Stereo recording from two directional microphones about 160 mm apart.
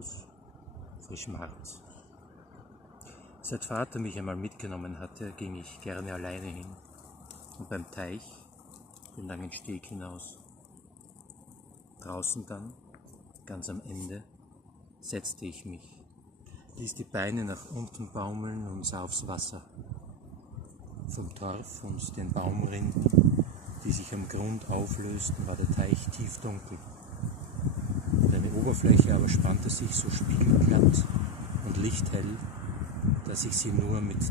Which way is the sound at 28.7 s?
40° right (ahead or behind).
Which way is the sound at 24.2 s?
45° right (ahead or behind).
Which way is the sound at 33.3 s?
40° right (ahead or behind).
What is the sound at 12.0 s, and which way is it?
Speech, 15° left (ahead or behind).